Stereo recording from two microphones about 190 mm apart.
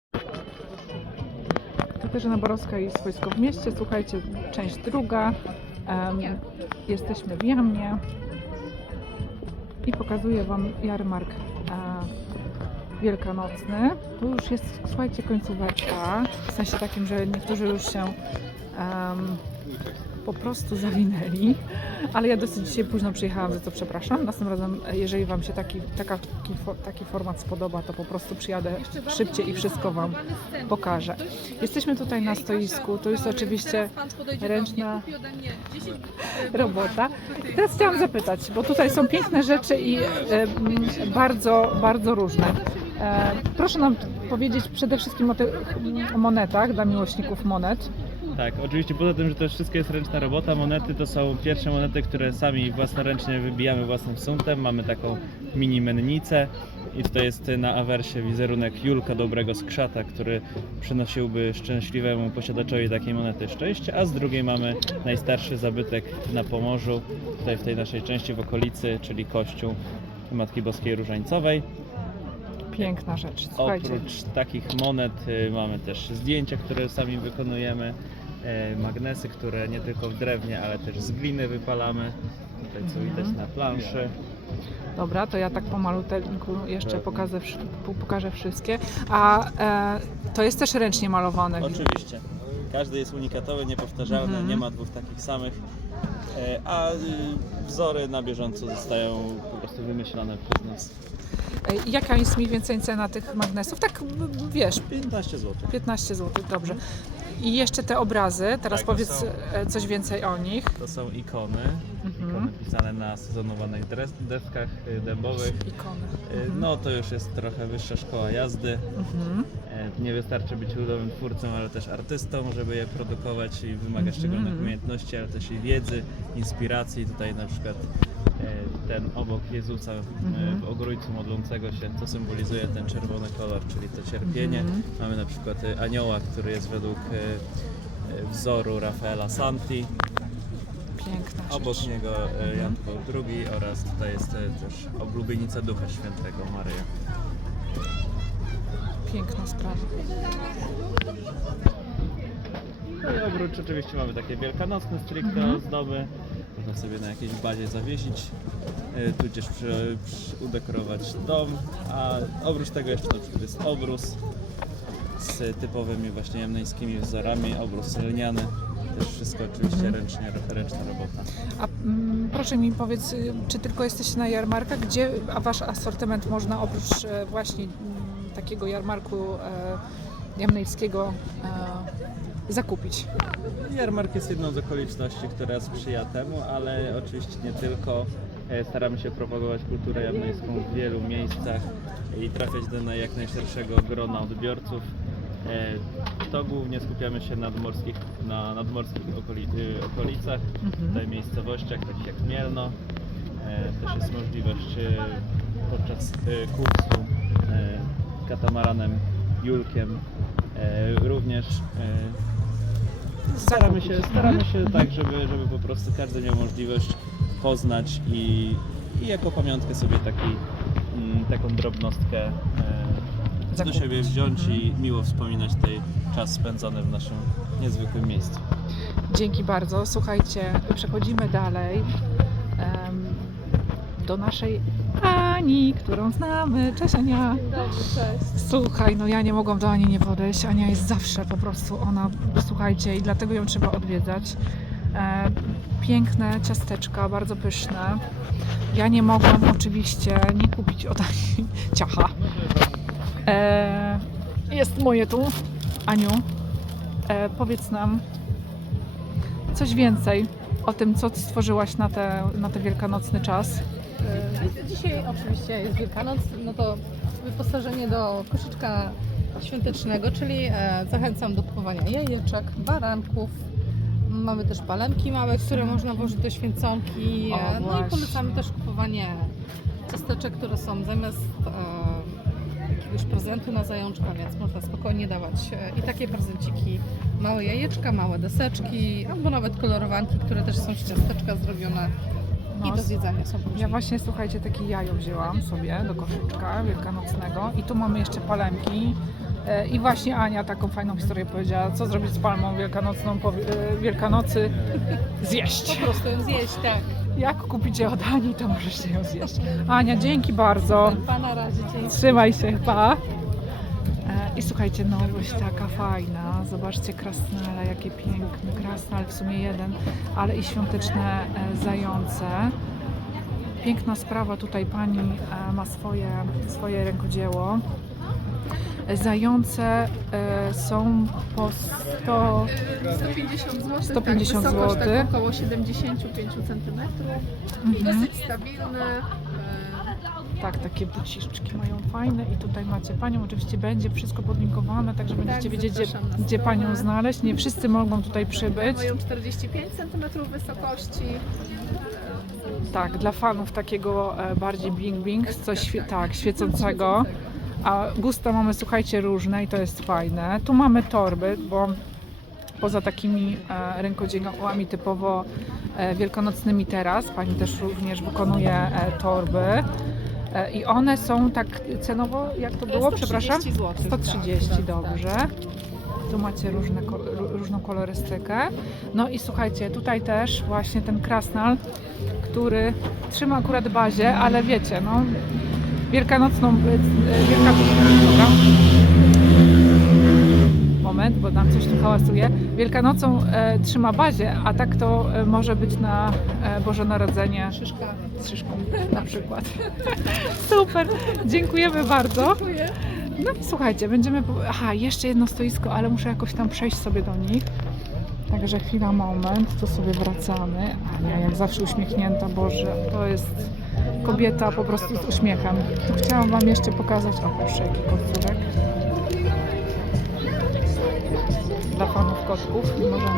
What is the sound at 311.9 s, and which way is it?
Speech, 10° right (ahead or behind).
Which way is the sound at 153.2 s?
50° right (ahead or behind).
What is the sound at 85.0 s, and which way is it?
A woman's voice, centre (ahead or behind).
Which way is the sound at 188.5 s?
55° right (ahead or behind).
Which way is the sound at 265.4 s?
20° right (ahead or behind).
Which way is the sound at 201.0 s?
35° right (ahead or behind).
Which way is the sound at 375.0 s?
Centre (ahead or behind).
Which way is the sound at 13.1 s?
10° left (ahead or behind).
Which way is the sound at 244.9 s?
5° right (ahead or behind).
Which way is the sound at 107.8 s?
Centre (ahead or behind).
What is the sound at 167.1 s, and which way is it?
Speech, 50° right (ahead or behind).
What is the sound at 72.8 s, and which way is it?
Speech, 5° right (ahead or behind).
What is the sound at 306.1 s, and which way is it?
Speech, 35° right (ahead or behind).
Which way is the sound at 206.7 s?
20° left (ahead or behind).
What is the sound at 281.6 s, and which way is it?
Music, 35° right (ahead or behind).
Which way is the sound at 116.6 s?
55° right (ahead or behind).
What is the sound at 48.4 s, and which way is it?
Speech, 55° right (ahead or behind).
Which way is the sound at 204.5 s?
40° right (ahead or behind).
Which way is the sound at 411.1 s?
20° right (ahead or behind).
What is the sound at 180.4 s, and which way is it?
Speech, 15° right (ahead or behind).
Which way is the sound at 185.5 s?
55° right (ahead or behind).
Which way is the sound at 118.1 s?
50° right (ahead or behind).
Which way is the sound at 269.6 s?
45° right (ahead or behind).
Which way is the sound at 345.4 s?
Centre (ahead or behind).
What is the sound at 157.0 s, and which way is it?
Speech, 50° right (ahead or behind).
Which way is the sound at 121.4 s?
50° right (ahead or behind).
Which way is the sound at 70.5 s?
45° right (ahead or behind).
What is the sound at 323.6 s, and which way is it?
Speech, centre (ahead or behind).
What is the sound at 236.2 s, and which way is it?
Speech, 15° right (ahead or behind).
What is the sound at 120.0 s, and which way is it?
Speech, 50° right (ahead or behind).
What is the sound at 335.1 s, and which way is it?
Speech, 60° right (ahead or behind).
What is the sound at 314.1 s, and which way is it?
Speech, centre (ahead or behind).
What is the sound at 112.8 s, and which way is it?
Speech, 55° right (ahead or behind).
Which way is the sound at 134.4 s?
55° right (ahead or behind).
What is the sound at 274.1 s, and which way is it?
Speech, 20° right (ahead or behind).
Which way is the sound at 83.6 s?
50° right (ahead or behind).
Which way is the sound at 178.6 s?
15° right (ahead or behind).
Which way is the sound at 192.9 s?
40° right (ahead or behind).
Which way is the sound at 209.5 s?
50° right (ahead or behind).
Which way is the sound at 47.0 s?
15° right (ahead or behind).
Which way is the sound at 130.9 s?
40° right (ahead or behind).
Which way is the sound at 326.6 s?
10° left (ahead or behind).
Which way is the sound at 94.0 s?
25° right (ahead or behind).